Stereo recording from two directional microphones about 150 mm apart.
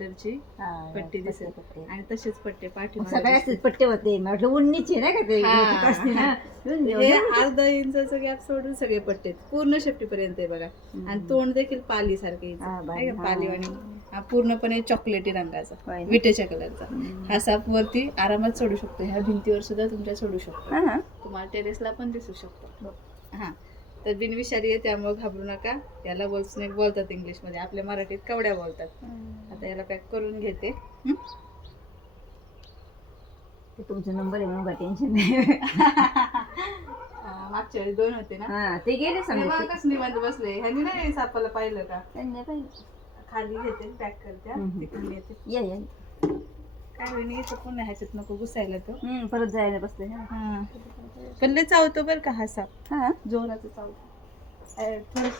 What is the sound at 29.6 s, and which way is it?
Speech, 30° right (ahead or behind).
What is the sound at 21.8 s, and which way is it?
Speech, 35° right (ahead or behind).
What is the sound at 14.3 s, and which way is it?
A woman's voice, 60° right (ahead or behind).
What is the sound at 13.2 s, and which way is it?
A woman's voice, 40° right (ahead or behind).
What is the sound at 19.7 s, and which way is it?
Speech, 45° right (ahead or behind).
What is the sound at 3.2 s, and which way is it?
A woman's voice, 25° right (ahead or behind).